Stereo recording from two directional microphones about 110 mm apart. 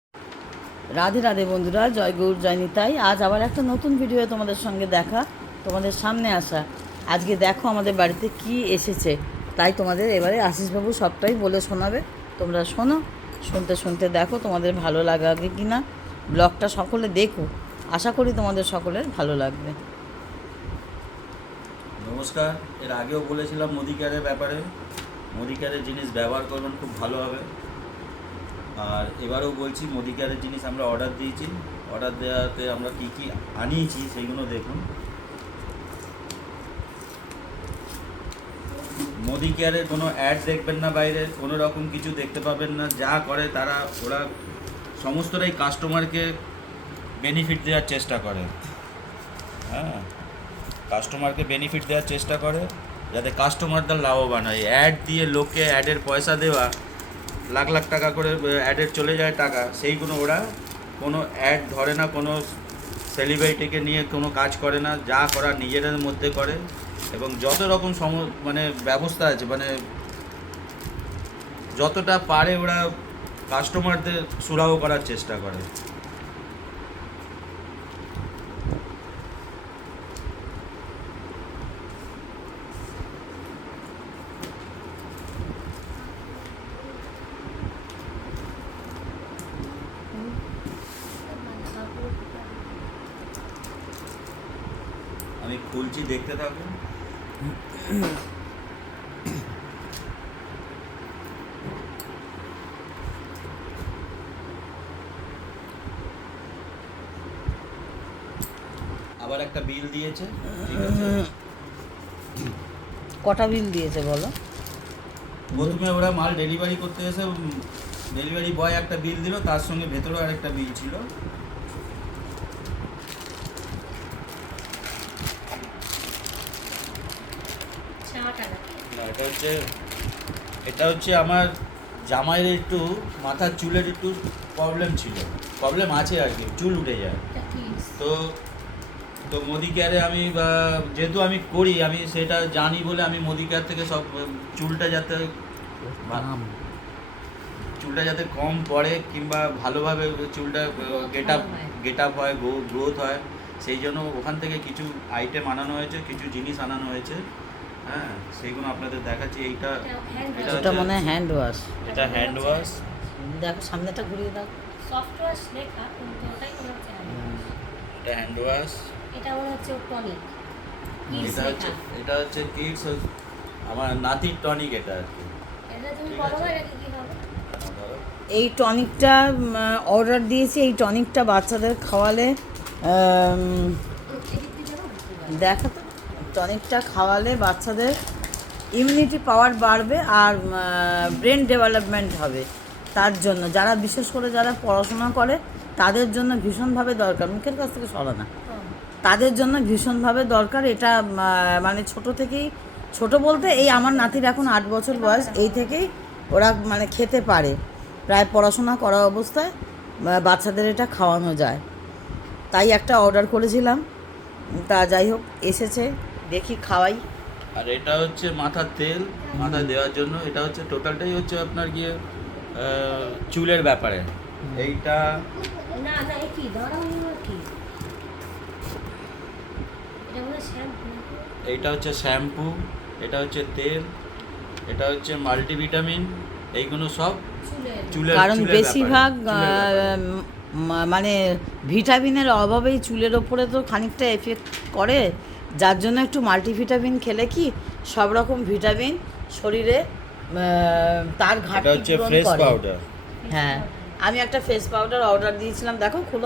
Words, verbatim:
রাধে রাধে বন্ধুরা, জয় গৌর জয় নিতাই। আজ আবার একটা নতুন ভিডিও তোমাদের সঙ্গে দেখা, তোমাদের সামনে আসা। আজকে দেখো আমাদের বাড়িতে কি এসেছে, তাই তোমাদের এবারে আশিসবাবু সবটাই বলে শোনাবে। তোমরা শোনো, শুনতে শুনতে দেখো তোমাদের ভালো লাগে কি না। ব্লগটা সকলে দেখো, আশা করি তোমাদের সকলের ভালো লাগবে। নমস্কার। এর আগেও বলেছিলাম মোদি কেয়ারের ব্যাপারে, মোদি কেয়ারের জিনিস ব্যবহার করবেন, খুব ভালো হবে। আর এবারেও বলছি, মোদি কেয়ারের জিনিস আমরা অর্ডার দিয়েছি। অর্ডার দেওয়াতে আমরা কী কী আনিয়েছি সেইগুলো দেখুন। মোদি কেয়ারের কোনো অ্যাড দেখবেন না, বাইরে কোনো রকম কিছু দেখতে পাবেন না। যা করে তারা, ওরা সমস্তটাই কাস্টমারকে বেনিফিট দেওয়ার চেষ্টা করে। হ্যাঁ, কাস্টমারকে বেনিফিট দেওয়ার চেষ্টা করে যাতে কাস্টমারদের লাভবান হয়। অ্যাড দিয়ে লোককে অ্যাডের পয়সা দেওয়া, লাখ লাখ টাকা করে অ্যাডের চলে যায় টাকা, সেইগুলো ওরা কোনো অ্যাড ধরে না, কোনো সেলিব্রিটিকে নিয়ে কোনো কাজ করে না। যা করার নিজেদের মধ্যে করে, এবং যত রকম সম মানে ব্যবস্থা আছে, মানে যতটা পারে ওরা কাস্টমারদের সুরাহ করার চেষ্টা করে। আমি খুলছি, দেখতে থাকুন। আবার একটা বিল দিয়েছে। কটা বিল দিয়েছে বলো? প্রথমে ওরা মাল ডেলিভারি করতে এসে ডেলিভারি বয় একটা বিল দিল, তার সঙ্গে ভেতরেও আর একটা বিল ছিল। এটা হচ্ছে এটা হচ্ছে আমার জামাইয়ের একটু মাথার চুলের একটু প্রবলেম ছিল, প্রবলেম আছে আর কি, চুল উঠে যায়। তো তো মোদি কেয়ারে আমি যেহেতু আমি করি, আমি সেটা জানি বলে আমি মোদি কেয়ার থেকে সব চুলটা যাতে চুলটা যাতে কম পড়ে, কিংবা ভালোভাবে চুলটা গেট আপ গেট আপ হয়, গ্রোথ হয়, সেই জন্য ওখান থেকে কিছু আইটেম আনানো হয়েছে, কিছু জিনিস আনানো হয়েছে। হ্যাঁ, সেইগুলো আপনাদের দেখাচ্ছি। এইটা এটা মানে হ্যান্ড ওয়াশ, এটা হ্যান্ড ওয়াশ। দেখো সামনেটা ঘুরিয়ে দাও, সফট ওয়াশ লেখা, কিন্তু ওটাই মনে হচ্ছে হ্যান্ড ওয়াশ। এটা হ্যান্ড ওয়াশ, এটা মনে হচ্ছে টনিক। এটা হচ্ছে এটা হচ্ছে কিডস, আমার নাতির টনিক। এটা আর কি, এটা তুমি বলো এটা কি কি হবে। এই টনিকটা অর্ডার দিয়েছি। এই টনিকটা বাচ্চাদের খাওয়ালে, দেখো তো, টনিকটা খাওয়ালে বাচ্চাদের ইমিউনিটি পাওয়ার বাড়বে আর ব্রেন ডেভেলপমেন্ট হবে। তার জন্য যারা, বিশেষ করে যারা পড়াশোনা করে তাদের জন্য ভীষণভাবে দরকার। মুখের কাছ থেকে সরা না, তাদের জন্য ভীষণভাবে দরকার এটা। মানে ছোট থেকেই, ছোট বলতে এই আমার নাতির এখন আট বছর বয়স, এই থেকেই ওরা মানে খেতে পারে। প্রায় পড়াশোনা করা অবস্থায় বাচ্চাদের এটা খাওয়ানো যায়। তাই একটা অর্ডার করেছিলাম, তা যাই হোক এসেছে, দেখি খাওয়াই। আর এটা হচ্ছে মাথার তেল, মাথায় দেওয়ার জন্য। এটা হচ্ছে টোটালটাই হচ্ছে আপনার গিয়ে চুলের ব্যাপারে। এইটা না না কি ধরাও কি, এটা হলো শ্যাম্পু। এইটা হচ্ছে শ্যাম্পু, এটা হচ্ছে তেল, এটা হচ্ছে মাল্টিভিটামিন। এইগুলো সব চুলের, কারণ বেশিরভাগ মানে ভিটামিনের অভাবেই চুলের ওপরে তো খানিকটা এফেক্ট করে। যার জন্য একটু মাল্টিভিটামিন খেলে কি সব রকম ভিটামিন শরীরে তার ঘাটতি পূরণ করে। হ্যাঁ, আমি একটা ফেস পাউডার অর্ডার দিয়েছিলাম, দেখো খুলে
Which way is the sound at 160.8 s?
5° left (ahead or behind).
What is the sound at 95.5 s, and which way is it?
A man's voice, 30° left (ahead or behind).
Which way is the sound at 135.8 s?
35° left (ahead or behind).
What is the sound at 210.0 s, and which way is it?
Speech, 25° left (ahead or behind).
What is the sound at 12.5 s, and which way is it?
Speech, 10° left (ahead or behind).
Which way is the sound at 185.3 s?
15° left (ahead or behind).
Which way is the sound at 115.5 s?
40° left (ahead or behind).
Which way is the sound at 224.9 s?
25° left (ahead or behind).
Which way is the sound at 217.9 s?
45° left (ahead or behind).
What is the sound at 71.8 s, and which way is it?
A man's voice, 30° left (ahead or behind).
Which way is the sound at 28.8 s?
30° left (ahead or behind).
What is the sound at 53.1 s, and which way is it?
A man's voice, 85° left.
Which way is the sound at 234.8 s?
50° left (ahead or behind).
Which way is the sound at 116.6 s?
35° left (ahead or behind).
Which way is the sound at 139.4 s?
20° left (ahead or behind).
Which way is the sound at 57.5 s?
20° left (ahead or behind).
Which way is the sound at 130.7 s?
75° left (ahead or behind).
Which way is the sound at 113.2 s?
10° left (ahead or behind).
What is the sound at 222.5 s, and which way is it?
Speech, 65° left (ahead or behind).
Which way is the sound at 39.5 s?
25° left (ahead or behind).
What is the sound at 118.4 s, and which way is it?
Speech, 35° left (ahead or behind).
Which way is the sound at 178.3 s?
30° left (ahead or behind).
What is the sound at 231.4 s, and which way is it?
Speech, 55° left (ahead or behind).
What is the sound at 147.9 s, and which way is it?
Speech, 30° left (ahead or behind).